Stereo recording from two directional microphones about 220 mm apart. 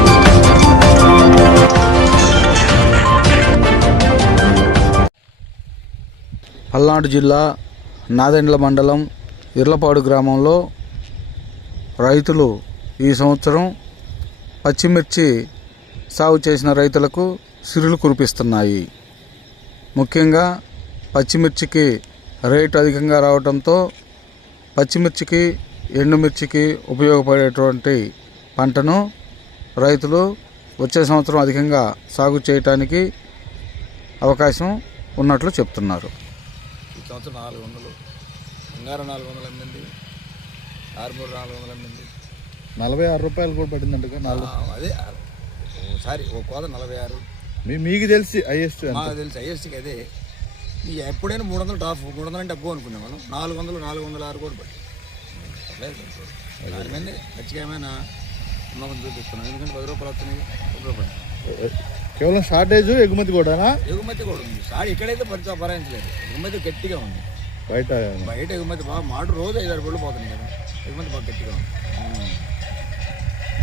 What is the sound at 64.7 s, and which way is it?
Speech, 25° right (ahead or behind).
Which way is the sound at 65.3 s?
10° right (ahead or behind).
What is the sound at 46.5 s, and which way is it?
A man's voice, 5° right (ahead or behind).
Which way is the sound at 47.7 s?
40° left (ahead or behind).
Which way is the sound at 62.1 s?
40° left (ahead or behind).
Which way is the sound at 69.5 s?
25° right (ahead or behind).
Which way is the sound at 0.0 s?
Centre (ahead or behind).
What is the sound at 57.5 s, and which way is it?
Speech, 25° right (ahead or behind).